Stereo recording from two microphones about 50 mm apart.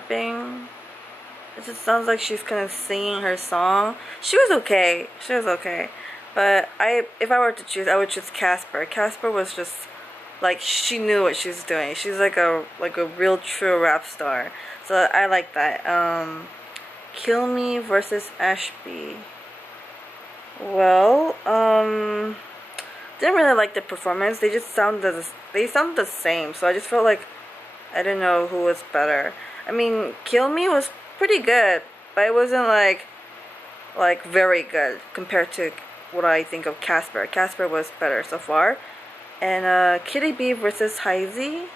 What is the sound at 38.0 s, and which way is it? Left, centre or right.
Speech, left.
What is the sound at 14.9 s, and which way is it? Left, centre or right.
Speech, centre.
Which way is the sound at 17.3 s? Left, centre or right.
Centre.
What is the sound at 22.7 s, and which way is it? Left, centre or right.
Speech, centre.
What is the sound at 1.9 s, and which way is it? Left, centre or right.
Speech, centre.